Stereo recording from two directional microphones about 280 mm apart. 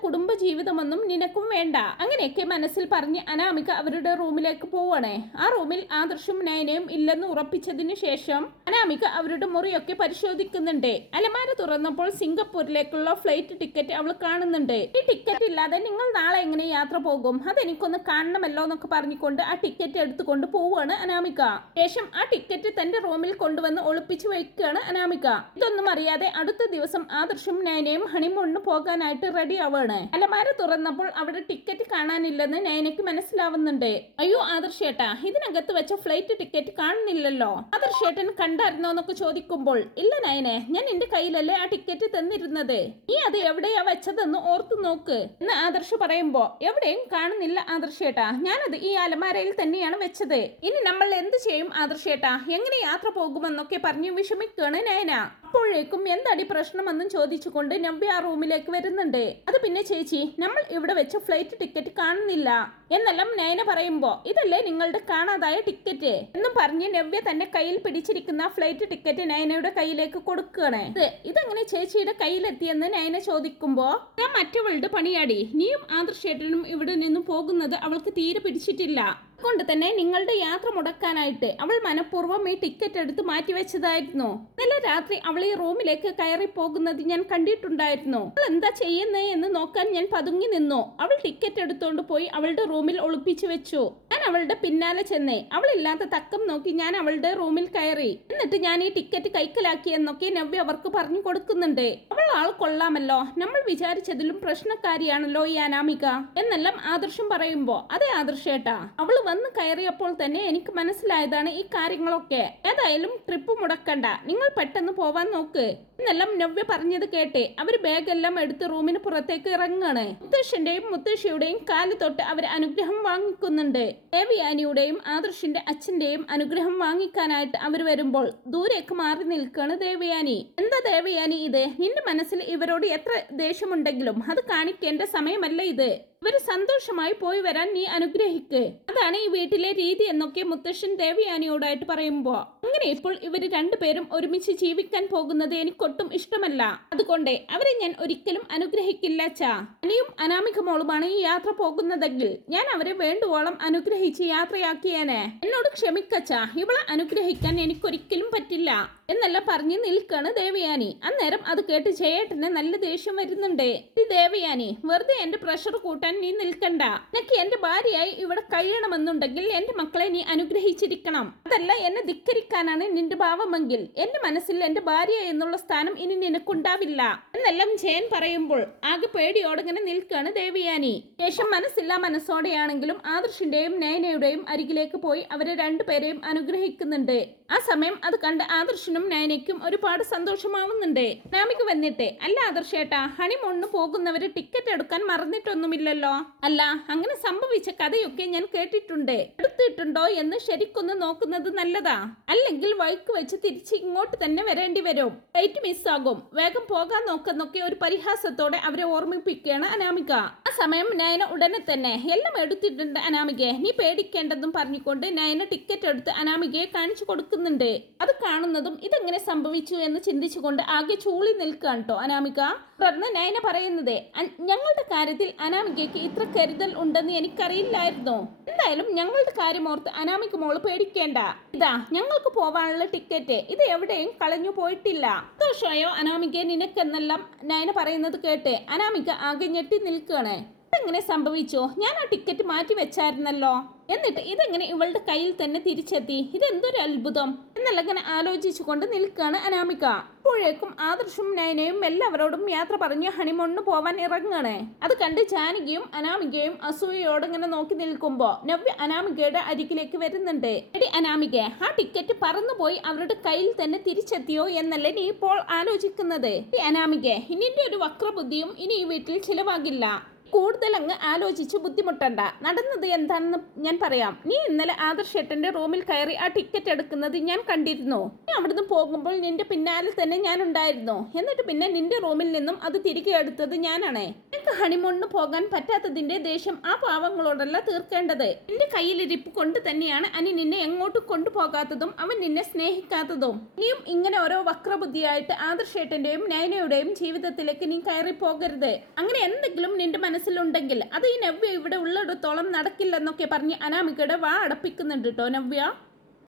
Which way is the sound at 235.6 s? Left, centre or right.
Left.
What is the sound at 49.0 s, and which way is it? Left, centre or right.
A woman's voice, left.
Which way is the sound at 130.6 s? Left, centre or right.
Centre.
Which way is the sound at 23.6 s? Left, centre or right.
Centre.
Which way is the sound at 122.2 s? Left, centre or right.
Centre.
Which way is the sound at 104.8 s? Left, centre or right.
Centre.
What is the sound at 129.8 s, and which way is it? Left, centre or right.
Speech, left.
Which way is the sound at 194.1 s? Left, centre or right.
Left.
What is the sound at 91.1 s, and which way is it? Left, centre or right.
A woman's voice, left.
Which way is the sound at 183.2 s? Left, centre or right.
Centre.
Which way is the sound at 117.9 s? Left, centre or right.
Centre.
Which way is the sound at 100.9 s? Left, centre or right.
Centre.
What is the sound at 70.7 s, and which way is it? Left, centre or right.
A woman's voice, centre.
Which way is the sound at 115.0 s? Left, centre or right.
Left.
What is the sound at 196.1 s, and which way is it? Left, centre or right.
A woman's voice, centre.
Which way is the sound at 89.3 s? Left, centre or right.
Left.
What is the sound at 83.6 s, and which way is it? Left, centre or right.
A woman's voice, centre.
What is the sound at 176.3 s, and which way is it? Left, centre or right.
Speech, left.